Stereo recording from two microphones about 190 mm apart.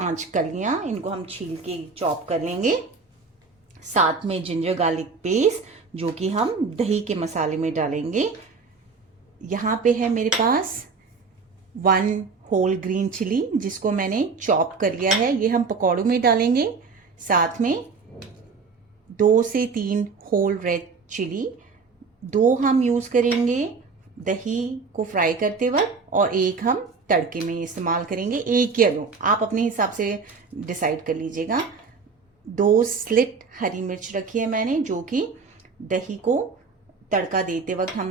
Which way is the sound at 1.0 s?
30° right (ahead or behind).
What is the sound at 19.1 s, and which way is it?
Speech, 45° right (ahead or behind).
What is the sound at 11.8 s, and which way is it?
Speech, 50° right (ahead or behind).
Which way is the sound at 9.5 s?
45° right (ahead or behind).